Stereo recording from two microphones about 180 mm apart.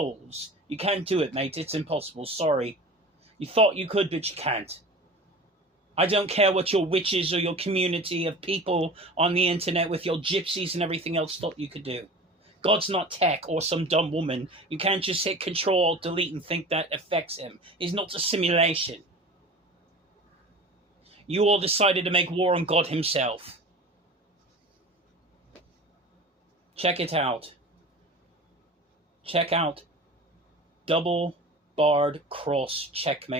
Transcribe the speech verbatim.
You can't do it, mate. It's impossible. Sorry. You thought you could, but you can't. I don't care what your witches or your community of people on the internet with your gypsies and everything else thought you could do. God's not tech or some dumb woman. You can't just hit Control, Delete, and think that affects him. He's not a simulation. You all decided to make war on God himself. Check it out. Check out Double Barred Cross Checkmate.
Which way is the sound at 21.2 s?
35° right (ahead or behind).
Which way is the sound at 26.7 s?
35° right (ahead or behind).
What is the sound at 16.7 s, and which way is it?
Speech, 35° right (ahead or behind).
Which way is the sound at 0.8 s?
35° right (ahead or behind).